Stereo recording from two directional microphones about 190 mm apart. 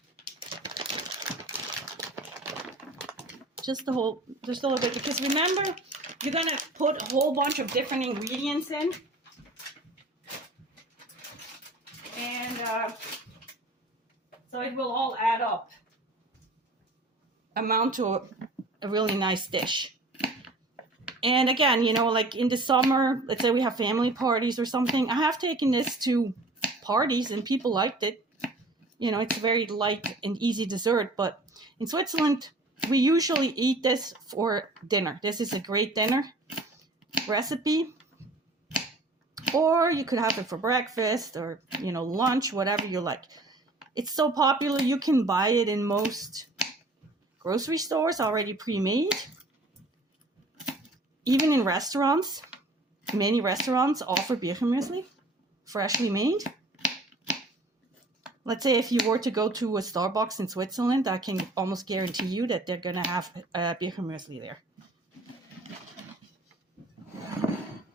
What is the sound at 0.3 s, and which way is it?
Typing, 25° right (ahead or behind).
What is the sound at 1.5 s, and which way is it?
Typewriter, 10° right (ahead or behind).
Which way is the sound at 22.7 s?
20° right (ahead or behind).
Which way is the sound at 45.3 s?
20° right (ahead or behind).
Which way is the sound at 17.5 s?
55° right (ahead or behind).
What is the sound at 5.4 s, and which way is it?
A child's voice, 35° right (ahead or behind).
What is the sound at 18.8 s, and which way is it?
Speech, 20° right (ahead or behind).